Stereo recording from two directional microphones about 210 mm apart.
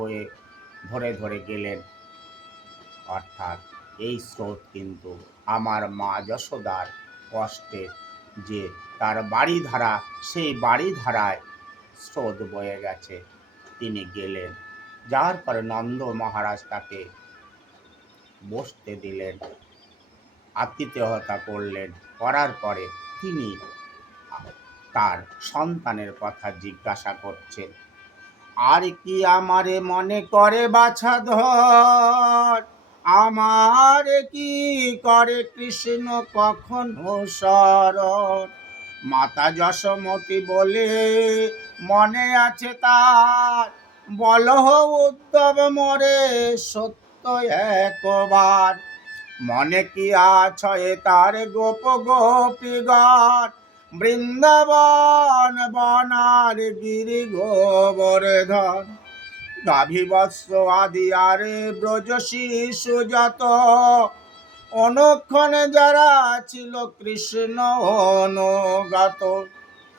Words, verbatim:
হয়ে ধরে ধরে গেলেন। অর্থাৎ এই স্রোত কিন্তু আমার মা যশোদার কষ্টের যে তার বাড়িধারা, সেই বাড়িধারায় স্রোত বয়ে গেছে। তিনি গেলেন, যার পরে নন্দ মহারাজ তাকে বসতে দিলেন, আতিথেয়তা করলেন। করার পরে তিনি তার সন্তানের কথা জিজ্ঞাসা করছেন। আর কি আমারে মনে করে বাছাধর, আমার কি করে কৃষ্ণ কখনো শরণ। মাতা যশোমতী বলে মনে আছে তার, বলহ উদ্ধব মোরে সত্য একবার। মনে কি আছে তার গোপ গোপীগণ, বৃন্দাবন বনার গিরি গোবর্ধন। গাভী বৎস আদি আরে ব্রজ শিশু যত, অনুক্ষণে যারা ছিল কৃষ্ণ অনুগত।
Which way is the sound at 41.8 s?
10° right (ahead or behind).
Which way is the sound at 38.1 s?
Centre (ahead or behind).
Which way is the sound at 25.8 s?
15° right (ahead or behind).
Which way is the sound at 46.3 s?
35° left (ahead or behind).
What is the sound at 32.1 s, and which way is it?
Speech, 35° left (ahead or behind).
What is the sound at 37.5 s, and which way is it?
Speech, 15° right (ahead or behind).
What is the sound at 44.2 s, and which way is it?
Speech, 20° right (ahead or behind).